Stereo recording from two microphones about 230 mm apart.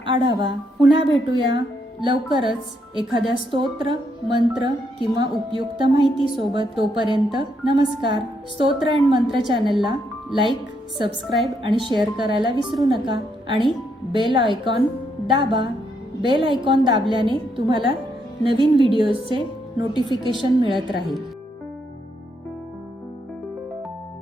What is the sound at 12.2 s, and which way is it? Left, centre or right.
A woman's voice, centre.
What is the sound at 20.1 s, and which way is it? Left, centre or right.
A woman's voice, right.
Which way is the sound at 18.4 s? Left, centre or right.
Right.